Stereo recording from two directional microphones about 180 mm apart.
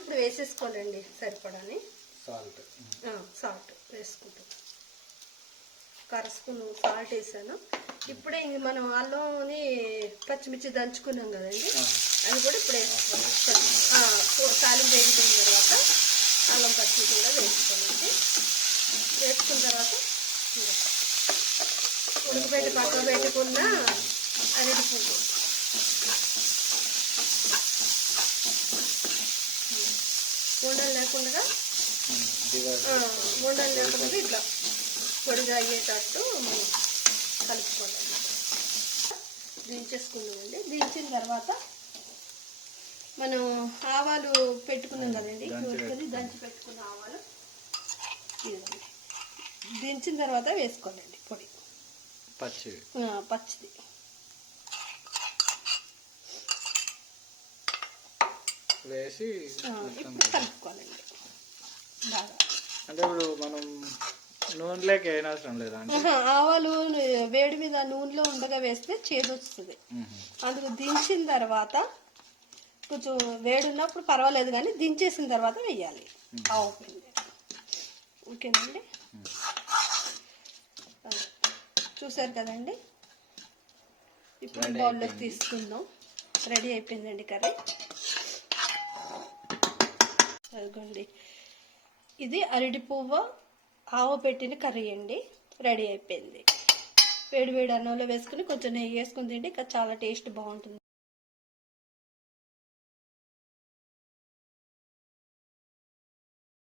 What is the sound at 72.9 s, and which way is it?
Speech, 35° right (ahead or behind).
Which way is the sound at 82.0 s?
35° right (ahead or behind).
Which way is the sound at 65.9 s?
40° right (ahead or behind).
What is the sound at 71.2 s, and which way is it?
Speech, 35° right (ahead or behind).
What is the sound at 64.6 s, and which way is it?
Speech, 5° right (ahead or behind).